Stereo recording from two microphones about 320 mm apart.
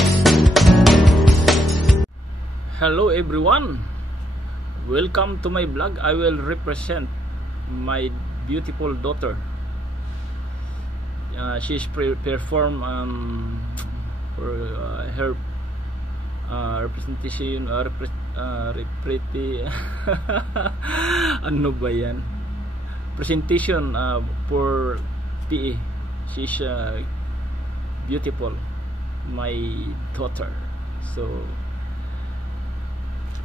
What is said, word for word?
Hello everyone, welcome to my vlog. I will represent my beautiful daughter. Uh, she's pre performed um, for uh, her uh, representation uh, repre uh, repre ano ba yan? Presentation uh, for P E. She's uh, beautiful, my daughter. So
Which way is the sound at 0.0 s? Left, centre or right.
Centre.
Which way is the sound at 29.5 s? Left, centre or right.
Centre.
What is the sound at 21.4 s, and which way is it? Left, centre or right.
Speech, right.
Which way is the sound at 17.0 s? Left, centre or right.
Centre.